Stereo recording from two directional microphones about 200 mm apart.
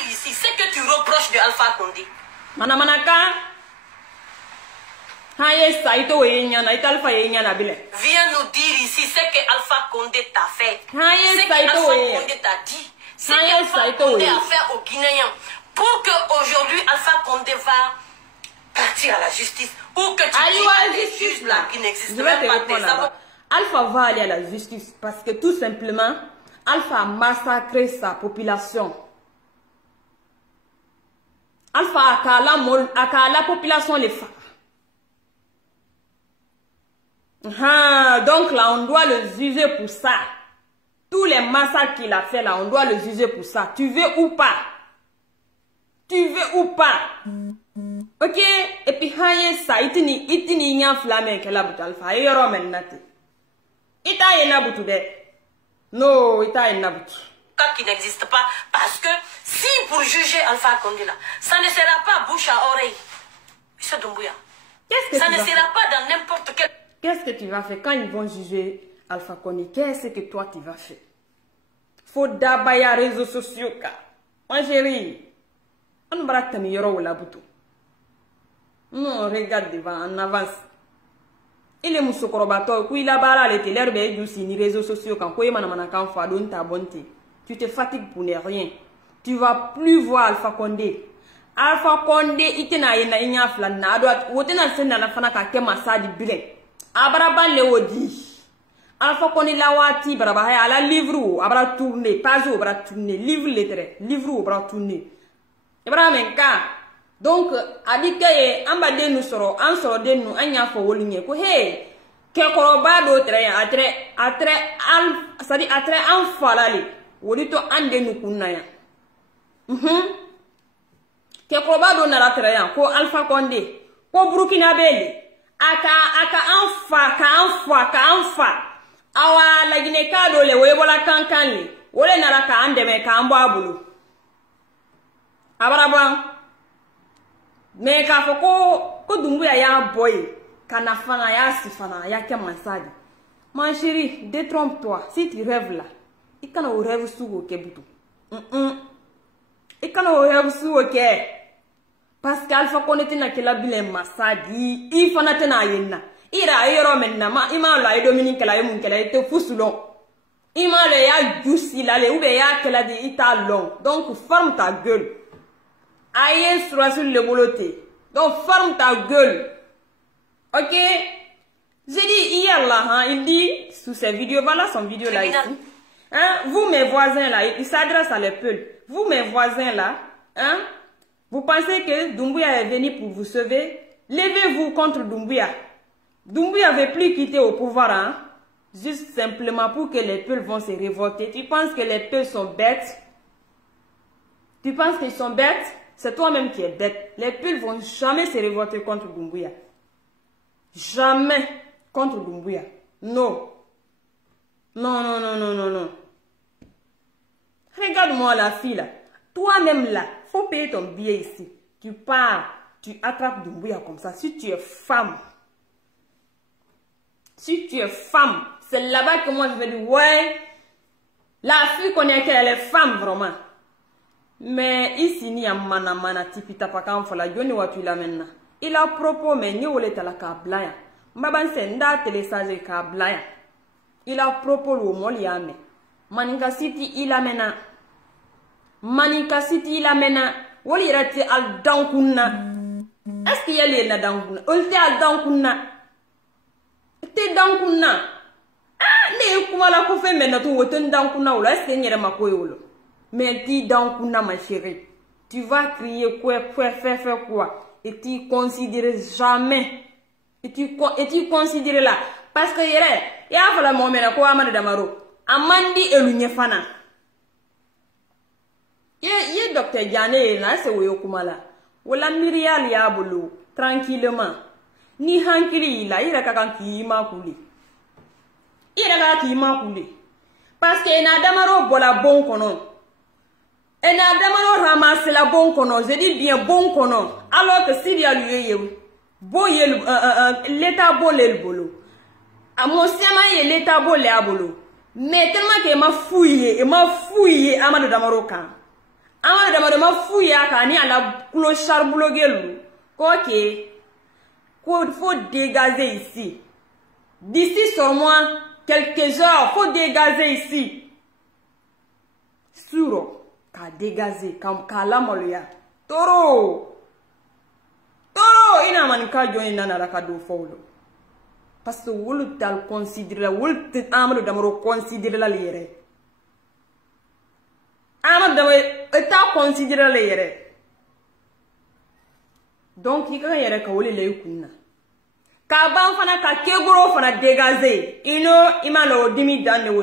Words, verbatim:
Ici, c'est que tu reproches de Alpha Condé. Manamanaka. Viens nous dire ici ce que Alpha Condé t'a fait. Ce que Alpha Condé t'a dit. Ce que Alpha Condé a fait aux Guinéens. Pour qu'aujourd'hui Alpha Condé va partir à la justice. Ou que tu dis à la justice là, qui n'existe même pas des avocats. Alpha va aller à la justice parce que tout simplement, Alpha a massacré sa population. Alpha a la population les femmes. Ah, donc là, on doit le juger pour ça. Tous les massacres qu'il a fait là, on doit le juger pour ça. Tu veux ou pas? Tu veux ou pas? Ok? Et puis, ça, il n'y a pas de flamme qui a bouté Alpha. Il y a un menate. Il y a un bouté. Non, il y a un bouté. Qui n'existe pas. Parce que si pour juger Alpha Condé là, ça ne sera pas bouche à oreille. Monsieur Doumbouya. Ça ne sera pas dans n'importe quel. Qu'est-ce que tu vas faire quand ils vont juger Alpha Condé? Qu'est-ce que toi tu vas faire? Faut d'abord les réseaux sociaux. Moi chérie, on va te mettre au laboutou. Non, regarde devant, en avance. Il est moussou korobato, kui la bara les télérbe et du ni réseaux sociaux quand quoi manamana quand fadon ta bonté. Tu te fatigues pour ne rien. Tu vas plus voir Alpha Condé. Alpha Condé itena yena inya flana doit wotena sena na fana ka kema sadi bilen. Abraban le odi. Alpha Condé la wati braba ha ala livre abra tourner, page abra tourner, livre lettre, livre abra tourner. Ibrahim ka. Donc abike ambade nous soro, an soro de nous anya fo wolinye ko hey ke koroba do tre atre atre al sadi atre an falali wodito ande nous kunaya. Mhm. Ke koroba do na la tre ko Alpha Condé ko Burkina Beli aka aka anfa ka anfa ka anfa awa la Guinée ka do le webola kankan le wole na la ka andeme ka ambo abulu abarabwan me ka foko ko Doumbouya ya boy kana fana ya sifana ya ke mansadi ma chérie détrompe-toi si tu rêves là il kana o rêve sou ke butu mm il kana o rêve sou ke parce qu'Alpha Condé tena kila bile masadi il fana tena yena ira yoro menna ma ima la Dominique la yemu kala ite fusulon ima le ya juicy la le ube ya kala di ita long donc ferme ta gueule aye sur le boloté donc ferme ta gueule Ok? J'ai dit hier là, hein, il dit sous ces vidéos, voilà son vidéo là ici. Hein, vous mes voisins là, il s'adresse à les Peuls. Vous mes voisins là, hein, vous pensez que Doumbouya est venu pour vous sauver? Levez-vous contre Doumbouya. Doumbouya ne veut plus quitter au pouvoir, hein, juste simplement pour que les Peuls vont se révolter. Tu penses que les Peuls sont bêtes? Tu penses qu'ils sont bêtes? C'est toi-même qui es bête. Les Peuls vont jamais se révolter contre Doumbouya. Jamais contre Doumbouya. Non. Non, non, non, non, non, non. Regarde-moi la fille là. Toi-même là, faut payer ton billet ici. Tu pars, tu attrapes Doumbouya comme ça. Si tu es femme, si tu es femme, c'est là-bas que moi je vais dire, ouais, la fille connaît qu'elle est femme vraiment. Mais ici, il y a mana mana tipi tapakam fola yoni watu la menna. Il a propos mais ni ole tala kablaya. Mbaban senda télécharger kablaya. Il a propos le moliame. Manika City il amena. Manika City il amena. Woli rete al dankuna. Est-ce qu'il y a les na dankuna? Olte al dankuna. Te dankuna. Ah, ne kumala ko fe mena to woten dankuna wala est-ce qu'il y a makoyolo? Mais tu dankuna ma chérie. Tu vas crier quoi, quoi, faire, faire quoi? Et tu considères jamais. Et tu, et tu considères là. Parce que hier, il y a fallu mon mena quoi amane damaro. Amandi elunye fana. Ye ye docteur Diane là c'est woyo kumala. Wala mirial ya bolo tranquillement. Ni hankili là ira kakan ki ma kuli. Ira ka ki ma kuli. Parce que na damaro bola bon kono. Et n'a demandé ramasser la bonne kono, je dis bien bon kono. Alors que s'il y a lieu, bon l'état bon le bolo. À mon sema l'état bon le bolo. Mais tellement que m'a fouillé, et m'a fouillé à ma damaroka. À ma damaro m'a fouillé à Kani à la clochard bloguelu. Quoi que, qu'il faut dégazer ici. D'ici sur moi quelques heures, faut dégazer ici. Suro. Ka dégazer comme kala moluya toro toro ina manika join nana rakado folo parce que wolu tal considérer wolu te amado damaro considérer la yere amado damaro eta considérer la yere donc ika yere ka woli lay kunna ka ban fana ka kegoro fana dégazer ino imalo dimi danne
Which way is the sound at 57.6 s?
40° right (ahead or behind).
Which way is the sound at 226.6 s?
15° left (ahead or behind).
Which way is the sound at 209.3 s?
10° left (ahead or behind).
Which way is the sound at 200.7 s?
15° left (ahead or behind).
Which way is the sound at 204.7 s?
15° left (ahead or behind).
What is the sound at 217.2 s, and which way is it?
A woman's voice, 15° left (ahead or behind).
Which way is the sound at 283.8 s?
15° left (ahead or behind).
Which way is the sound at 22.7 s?
15° left (ahead or behind).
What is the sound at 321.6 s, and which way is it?
Speech, 15° left (ahead or behind).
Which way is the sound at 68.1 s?
15° left (ahead or behind).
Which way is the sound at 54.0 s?
15° left (ahead or behind).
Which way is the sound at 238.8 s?
15° left (ahead or behind).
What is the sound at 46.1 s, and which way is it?
Speech, 15° left (ahead or behind).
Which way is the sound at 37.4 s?
15° left (ahead or behind).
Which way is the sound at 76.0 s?
15° left (ahead or behind).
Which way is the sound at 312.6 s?
15° left (ahead or behind).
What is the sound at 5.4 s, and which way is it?
A woman's voice, 15° left (ahead or behind).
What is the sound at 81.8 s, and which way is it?
Speech, 15° left (ahead or behind).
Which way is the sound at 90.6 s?
15° left (ahead or behind).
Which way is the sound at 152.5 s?
15° left (ahead or behind).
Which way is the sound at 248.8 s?
10° left (ahead or behind).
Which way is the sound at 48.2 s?
15° left (ahead or behind).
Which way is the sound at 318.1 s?
15° left (ahead or behind).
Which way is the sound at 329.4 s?
15° left (ahead or behind).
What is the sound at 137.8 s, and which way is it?
A woman's voice, 15° left (ahead or behind).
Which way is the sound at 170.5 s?
15° left (ahead or behind).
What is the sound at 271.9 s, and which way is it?
A woman's voice, 15° left (ahead or behind).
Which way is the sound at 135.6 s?
15° left (ahead or behind).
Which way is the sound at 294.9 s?
15° left (ahead or behind).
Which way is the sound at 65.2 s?
40° right (ahead or behind).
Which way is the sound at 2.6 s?
15° left (ahead or behind).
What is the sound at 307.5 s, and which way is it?
A woman's voice, 15° left (ahead or behind).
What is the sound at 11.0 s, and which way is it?
A woman's voice, 15° left (ahead or behind).